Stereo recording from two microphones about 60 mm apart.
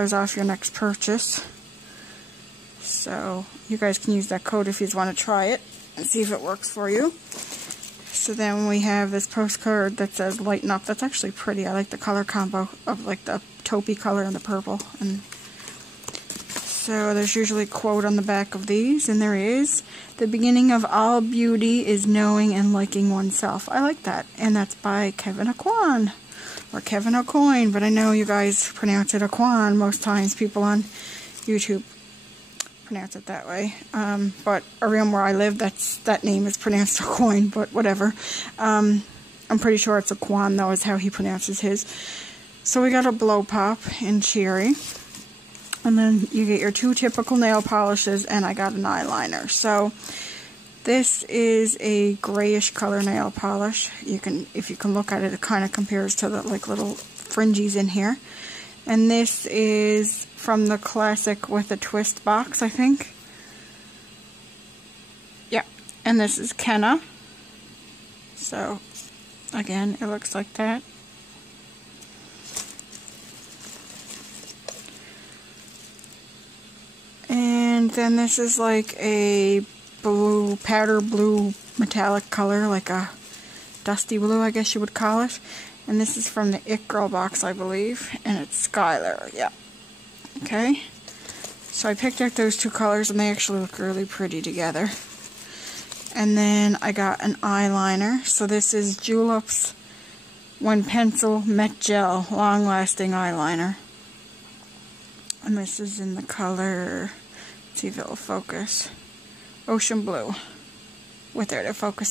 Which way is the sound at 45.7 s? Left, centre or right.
Right.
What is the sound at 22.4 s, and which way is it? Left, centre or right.
Speech, centre.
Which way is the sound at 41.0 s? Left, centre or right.
Centre.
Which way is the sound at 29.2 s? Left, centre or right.
Right.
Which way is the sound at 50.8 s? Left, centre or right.
Centre.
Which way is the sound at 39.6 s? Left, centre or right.
Right.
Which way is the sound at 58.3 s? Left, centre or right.
Right.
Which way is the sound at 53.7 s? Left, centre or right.
Right.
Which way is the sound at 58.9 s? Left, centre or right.
Centre.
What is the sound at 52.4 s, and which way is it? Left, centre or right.
Speech, centre.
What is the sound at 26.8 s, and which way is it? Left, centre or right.
Speech, centre.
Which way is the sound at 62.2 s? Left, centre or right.
Centre.